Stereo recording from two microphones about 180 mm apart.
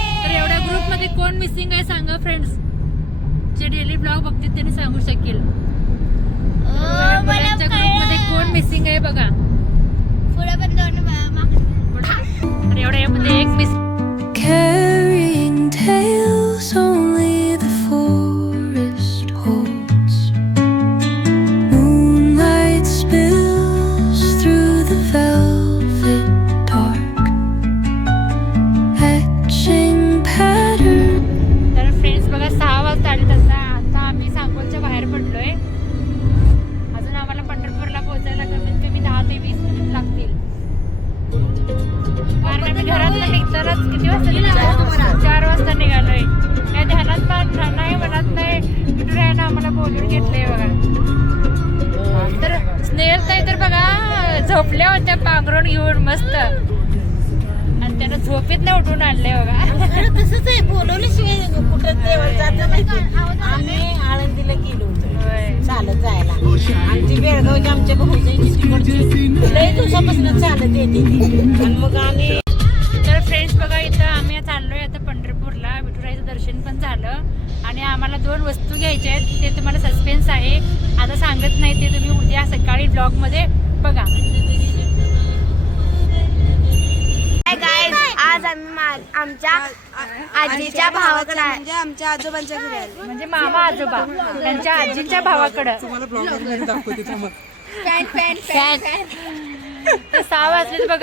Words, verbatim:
तर एवढ्या ग्रुपमध्ये कोण मिसिंग आहे सांगा फ्रेंड्स, जे डेली ब्लॉग बघतील त्यांनी सांगू शकेल. मुलांच्या ग्रुपमध्ये कोण मिसिंग आहे बघा. तर एवढ्या यामध्ये एक miss Carrying tales only the forest holds. Moonlight spills through the velvet dark, etching pattern. तर फ्रेंड्स बघा सहा वाजता आले तसा आता आम्ही सांगोलच्या बाहेर पडलोय. अजून आम्हाला पंढरपूरला पोहोचायला कमीत कमी दहा ते वीस मिनिट लागतील. घरातलं निघतानाच किती वाजता निघालो? चार वाजता निघालोय. या ध्यानात पण नाही म्हणत नाही विठुरायानं आम्हाला बोलून घेतलंय बघा. तर स्नेहल ताई तर बघा झोपल्या होत्या पांघरून घेऊन मस्त, आणि त्यानं झोपेत नाही उठून आणले बघा. तसंच आहे, बोलवल्याशिवाय कुठं जायचं नाही. आम्ही आळंदीला गेलो होतो चालत जायला. आमची बेळगावची आमच्या भाऊजाईची तिकडची लई दिवसापासून चालत येते ती. आणि मग आम्ही तर फ्रेंड्स बघा इथं आम्ही चाललोय आता पंढरपूरला. विठुरायाचं दर्शन पण झालं आणि आम्हाला दोन वस्तू घ्यायच्या आहेत. ते तुम्हाला सस्पेन्स आहे, आता सांगत नाही, ते तुम्ही उद्या सकाळी ब्लॉगमध्ये बघा. आज आम्ही आमच्या आजीच्या भावाकडे म्हणजे आमच्या आजोबांच्या घरी आलो, म्हणजे मामा आजोबा त्यांच्या आजीच्या भावाकडे. सहा वाजले बघा.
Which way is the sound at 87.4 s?
5° left (ahead or behind).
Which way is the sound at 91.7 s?
20° left (ahead or behind).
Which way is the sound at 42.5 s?
10° right (ahead or behind).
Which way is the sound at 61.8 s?
15° left (ahead or behind).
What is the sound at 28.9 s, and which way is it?
Music, centre (ahead or behind).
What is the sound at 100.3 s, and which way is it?
A woman's voice, 10° right (ahead or behind).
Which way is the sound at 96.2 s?
50° right (ahead or behind).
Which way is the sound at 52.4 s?
20° left (ahead or behind).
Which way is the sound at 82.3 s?
Centre (ahead or behind).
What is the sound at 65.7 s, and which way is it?
Music, 25° left (ahead or behind).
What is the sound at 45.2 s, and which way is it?
Speech, 10° right (ahead or behind).